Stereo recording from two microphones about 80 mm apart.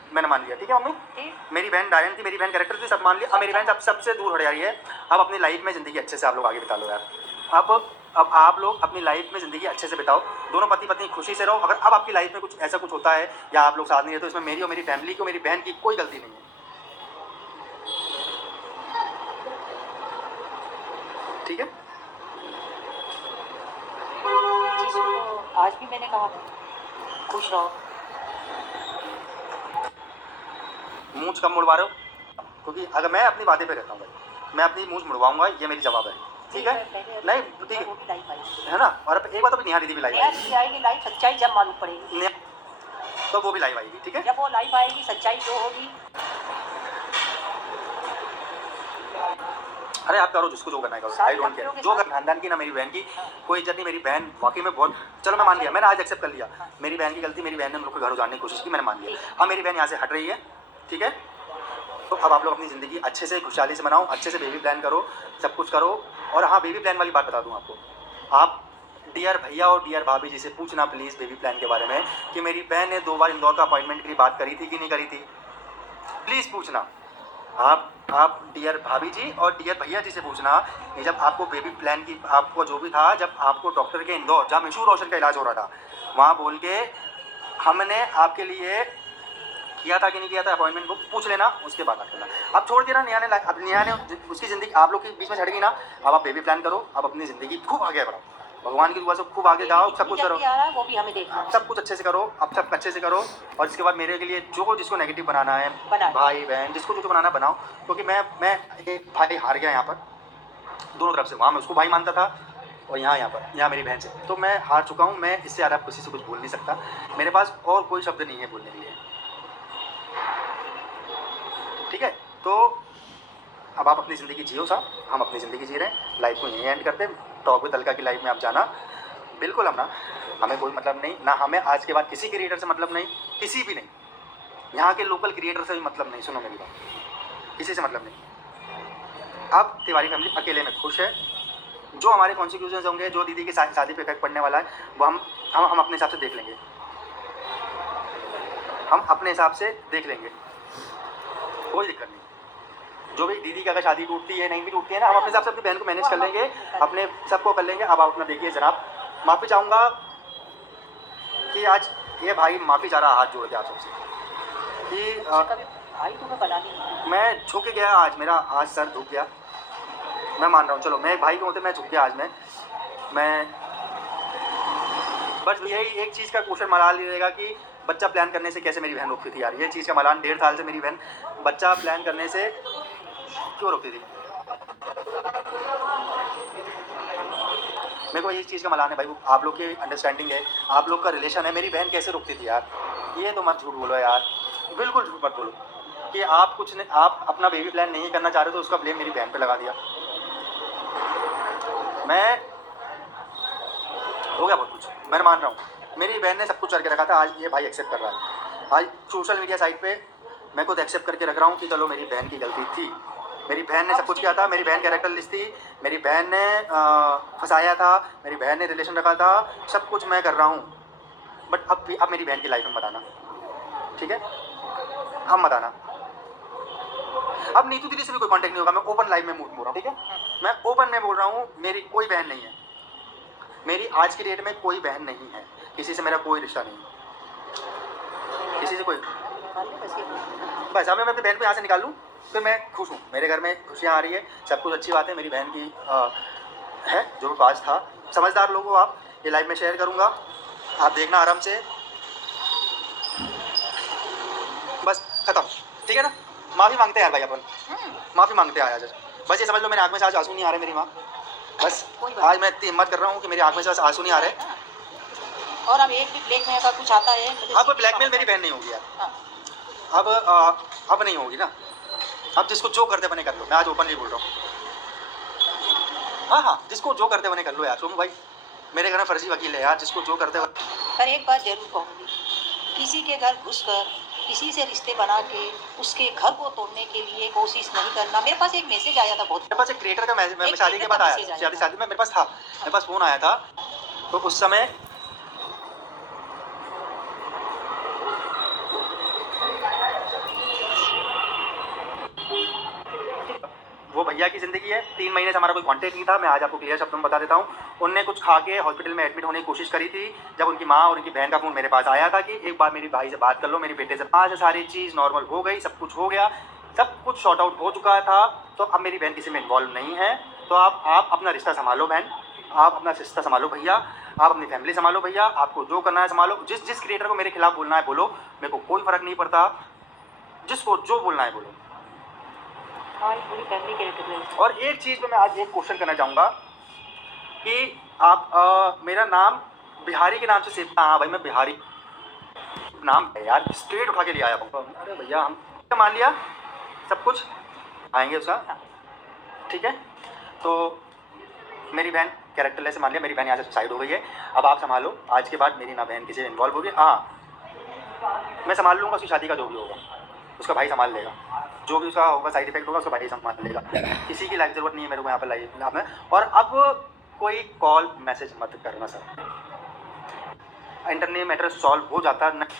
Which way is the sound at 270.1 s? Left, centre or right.
Right.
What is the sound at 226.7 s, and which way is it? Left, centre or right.
A man's voice, right.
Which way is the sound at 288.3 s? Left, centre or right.
Right.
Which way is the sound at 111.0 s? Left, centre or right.
Right.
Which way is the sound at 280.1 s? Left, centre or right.
Right.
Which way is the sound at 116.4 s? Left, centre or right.
Right.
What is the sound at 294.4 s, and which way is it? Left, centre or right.
Speech, right.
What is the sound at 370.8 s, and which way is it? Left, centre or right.
A man's voice, centre.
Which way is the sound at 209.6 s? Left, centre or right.
Right.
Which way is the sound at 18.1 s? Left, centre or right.
Right.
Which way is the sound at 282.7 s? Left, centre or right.
Right.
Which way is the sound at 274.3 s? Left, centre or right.
Right.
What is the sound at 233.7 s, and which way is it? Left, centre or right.
A man's voice, right.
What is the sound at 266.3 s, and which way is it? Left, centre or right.
A woman's voice, right.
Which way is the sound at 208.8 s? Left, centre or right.
Right.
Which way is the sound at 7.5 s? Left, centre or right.
Centre.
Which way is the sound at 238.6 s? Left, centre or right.
Right.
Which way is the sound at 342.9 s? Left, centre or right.
Centre.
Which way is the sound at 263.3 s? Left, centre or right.
Right.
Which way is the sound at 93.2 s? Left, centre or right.
Centre.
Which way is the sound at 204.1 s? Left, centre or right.
Right.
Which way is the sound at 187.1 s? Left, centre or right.
Right.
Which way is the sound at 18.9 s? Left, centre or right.
Centre.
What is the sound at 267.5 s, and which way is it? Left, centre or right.
A man's voice, right.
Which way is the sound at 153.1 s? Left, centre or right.
Right.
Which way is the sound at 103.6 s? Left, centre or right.
Right.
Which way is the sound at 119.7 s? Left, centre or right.
Right.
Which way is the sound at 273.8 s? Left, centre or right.
Right.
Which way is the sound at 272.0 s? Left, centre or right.
Right.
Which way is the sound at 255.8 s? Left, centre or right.
Right.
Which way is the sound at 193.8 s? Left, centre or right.
Right.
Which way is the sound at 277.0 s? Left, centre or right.
Right.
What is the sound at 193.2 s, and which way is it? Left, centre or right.
A man's voice, right.